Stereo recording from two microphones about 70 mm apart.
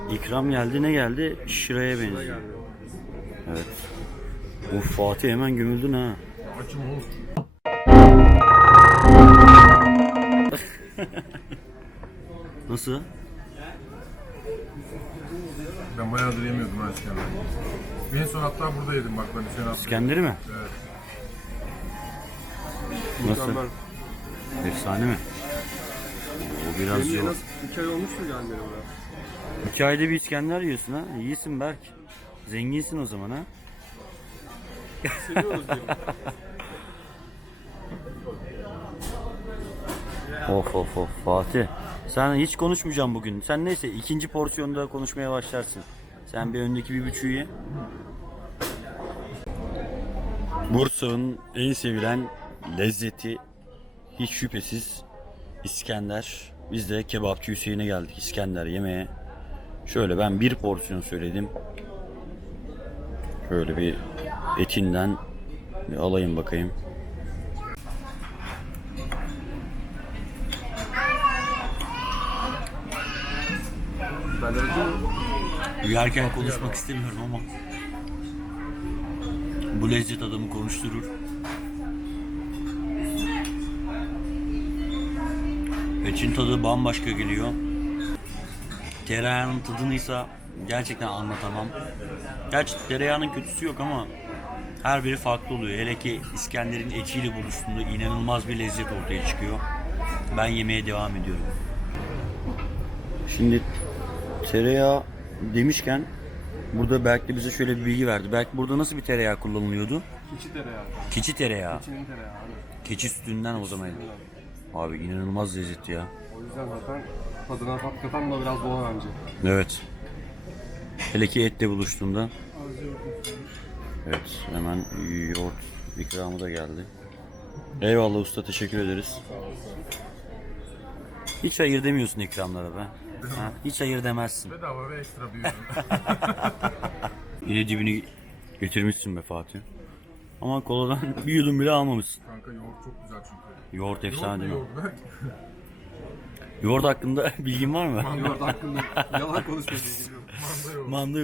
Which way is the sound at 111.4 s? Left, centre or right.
Right.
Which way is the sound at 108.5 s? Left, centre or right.
Right.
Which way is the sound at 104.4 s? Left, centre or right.
Centre.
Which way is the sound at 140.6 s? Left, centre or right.
Right.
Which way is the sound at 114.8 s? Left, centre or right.
Right.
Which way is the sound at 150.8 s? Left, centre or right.
Right.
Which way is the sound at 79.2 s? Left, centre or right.
Centre.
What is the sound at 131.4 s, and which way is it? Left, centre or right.
Speech, right.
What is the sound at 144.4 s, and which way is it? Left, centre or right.
Speech, centre.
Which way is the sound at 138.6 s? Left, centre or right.
Centre.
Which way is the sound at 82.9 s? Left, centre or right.
Centre.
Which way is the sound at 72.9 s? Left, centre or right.
Centre.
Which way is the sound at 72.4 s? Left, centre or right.
Centre.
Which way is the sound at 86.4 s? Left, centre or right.
Centre.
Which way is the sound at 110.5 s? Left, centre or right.
Centre.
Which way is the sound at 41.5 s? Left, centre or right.
Right.